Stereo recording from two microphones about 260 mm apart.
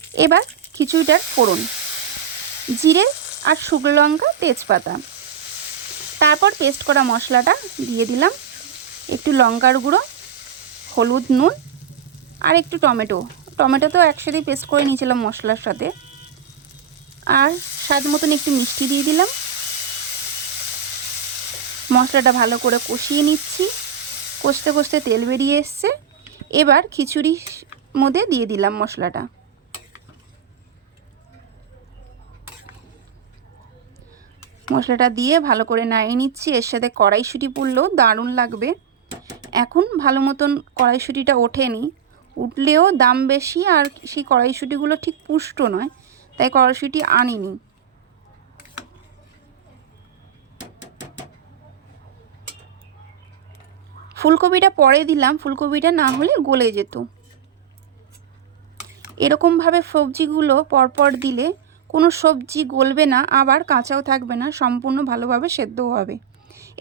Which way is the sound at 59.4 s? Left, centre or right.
Right.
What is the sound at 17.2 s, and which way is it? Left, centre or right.
Speech, right.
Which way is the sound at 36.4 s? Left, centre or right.
Right.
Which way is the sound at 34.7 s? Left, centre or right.
Right.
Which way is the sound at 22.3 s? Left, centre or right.
Right.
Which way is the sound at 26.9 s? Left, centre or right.
Centre.